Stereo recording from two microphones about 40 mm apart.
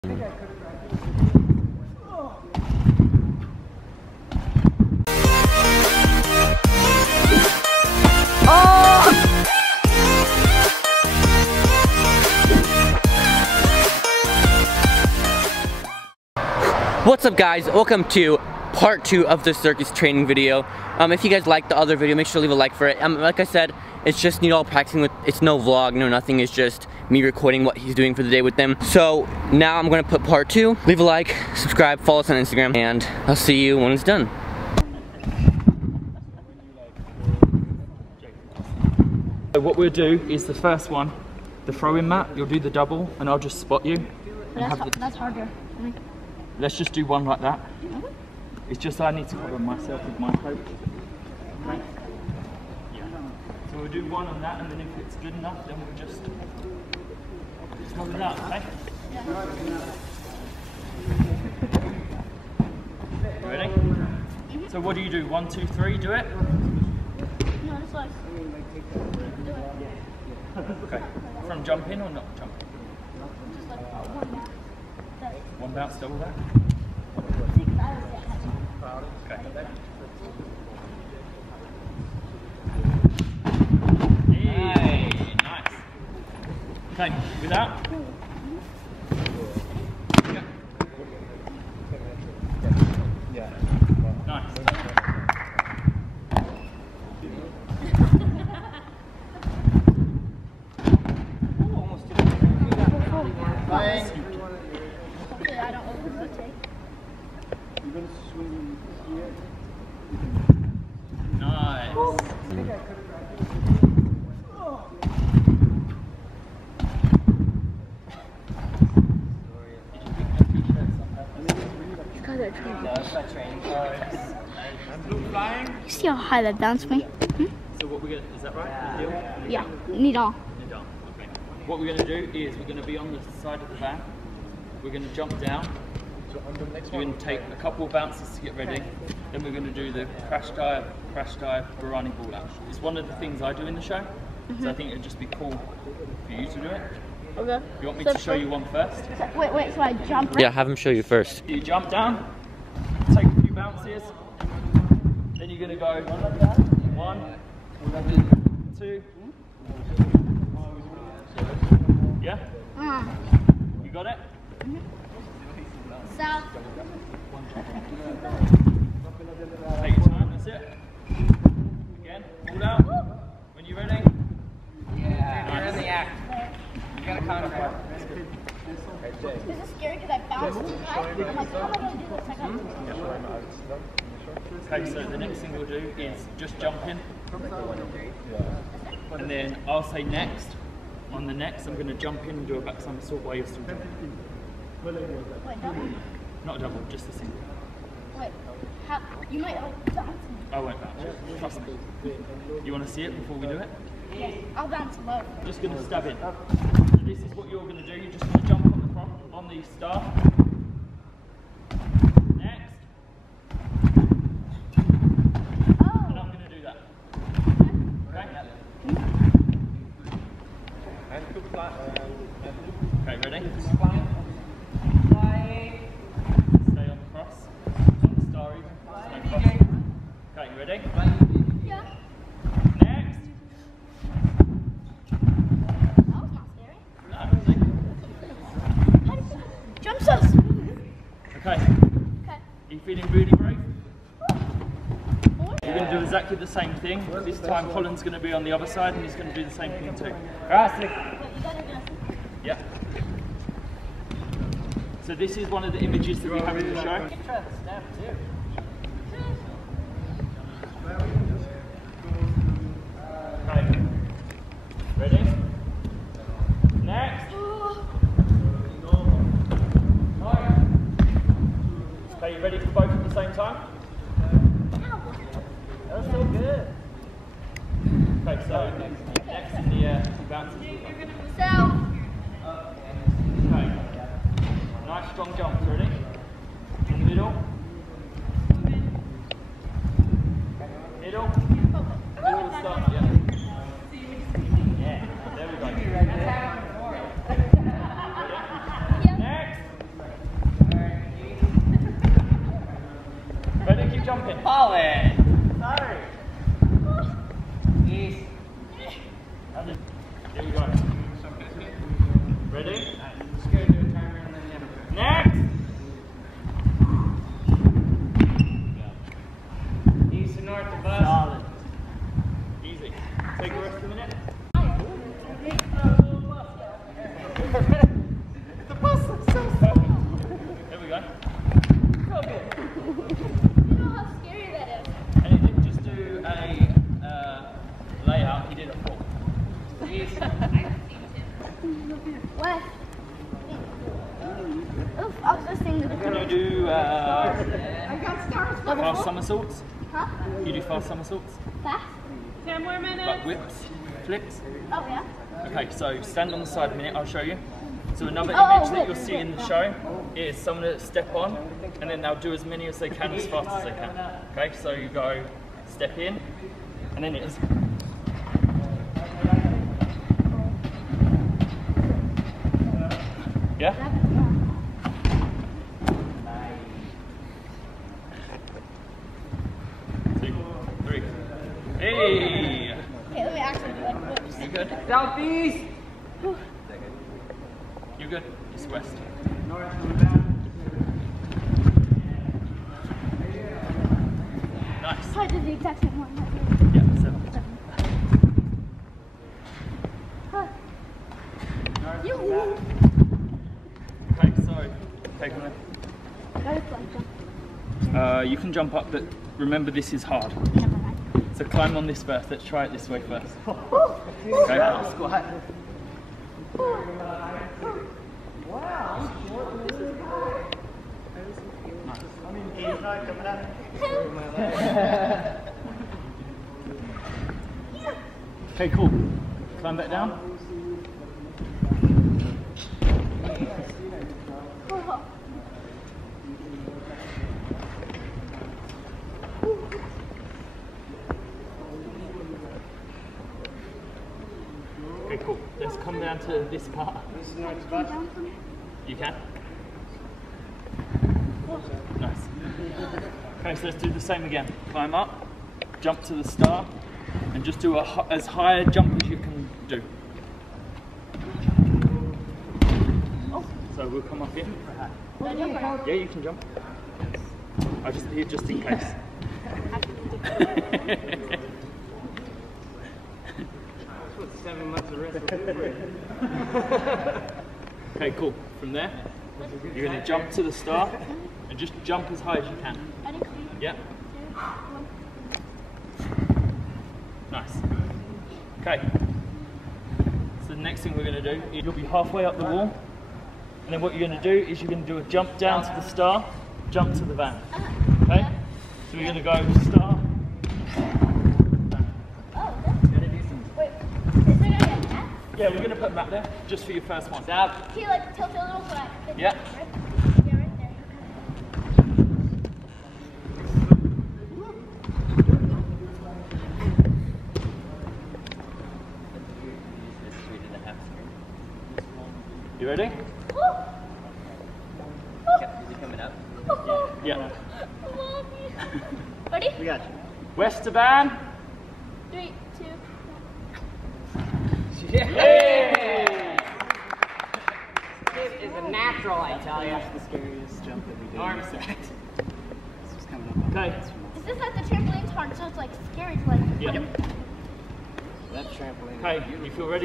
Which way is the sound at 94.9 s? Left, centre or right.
Centre.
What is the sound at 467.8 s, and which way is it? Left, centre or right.
Speech, right.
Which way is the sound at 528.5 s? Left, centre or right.
Centre.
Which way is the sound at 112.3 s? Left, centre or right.
Centre.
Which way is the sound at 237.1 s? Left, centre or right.
Centre.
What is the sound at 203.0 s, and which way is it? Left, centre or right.
A man's voice, centre.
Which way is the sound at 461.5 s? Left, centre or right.
Centre.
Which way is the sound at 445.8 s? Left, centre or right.
Centre.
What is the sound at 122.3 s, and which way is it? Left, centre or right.
Speech, right.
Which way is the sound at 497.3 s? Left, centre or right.
Centre.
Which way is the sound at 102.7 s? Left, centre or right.
Centre.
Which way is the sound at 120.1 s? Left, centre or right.
Centre.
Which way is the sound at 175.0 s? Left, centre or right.
Right.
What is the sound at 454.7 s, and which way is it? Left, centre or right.
Speech, centre.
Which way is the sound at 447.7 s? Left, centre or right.
Left.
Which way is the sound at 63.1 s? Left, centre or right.
Centre.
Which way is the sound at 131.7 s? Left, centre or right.
Centre.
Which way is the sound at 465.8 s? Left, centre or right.
Right.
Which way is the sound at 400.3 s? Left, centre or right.
Right.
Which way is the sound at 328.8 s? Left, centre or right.
Centre.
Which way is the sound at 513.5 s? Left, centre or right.
Centre.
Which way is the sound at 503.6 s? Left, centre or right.
Centre.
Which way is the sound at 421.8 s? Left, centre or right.
Centre.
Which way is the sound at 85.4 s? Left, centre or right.
Right.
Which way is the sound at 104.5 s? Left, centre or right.
Centre.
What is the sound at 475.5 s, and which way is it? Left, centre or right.
Speech, centre.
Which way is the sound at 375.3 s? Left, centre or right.
Centre.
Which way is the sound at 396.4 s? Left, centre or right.
Left.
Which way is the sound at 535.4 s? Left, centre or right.
Centre.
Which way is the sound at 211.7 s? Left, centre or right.
Centre.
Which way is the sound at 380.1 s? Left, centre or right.
Centre.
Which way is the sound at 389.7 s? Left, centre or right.
Left.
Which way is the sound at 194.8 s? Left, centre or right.
Right.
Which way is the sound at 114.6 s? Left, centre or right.
Centre.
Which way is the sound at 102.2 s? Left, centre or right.
Centre.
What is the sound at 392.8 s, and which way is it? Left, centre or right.
Clip-clop, centre.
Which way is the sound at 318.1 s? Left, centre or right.
Centre.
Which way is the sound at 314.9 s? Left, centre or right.
Centre.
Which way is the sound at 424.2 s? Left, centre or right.
Left.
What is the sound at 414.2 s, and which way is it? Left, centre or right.
A man's voice, left.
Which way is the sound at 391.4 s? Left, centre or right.
Left.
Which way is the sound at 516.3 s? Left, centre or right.
Centre.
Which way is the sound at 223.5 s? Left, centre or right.
Centre.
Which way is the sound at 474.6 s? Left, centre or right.
Left.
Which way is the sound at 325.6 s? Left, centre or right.
Centre.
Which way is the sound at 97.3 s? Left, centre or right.
Centre.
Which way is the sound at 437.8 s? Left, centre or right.
Left.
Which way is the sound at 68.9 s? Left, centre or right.
Right.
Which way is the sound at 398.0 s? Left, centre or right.
Centre.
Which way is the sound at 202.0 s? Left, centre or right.
Centre.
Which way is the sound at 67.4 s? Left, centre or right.
Centre.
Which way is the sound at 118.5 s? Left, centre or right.
Centre.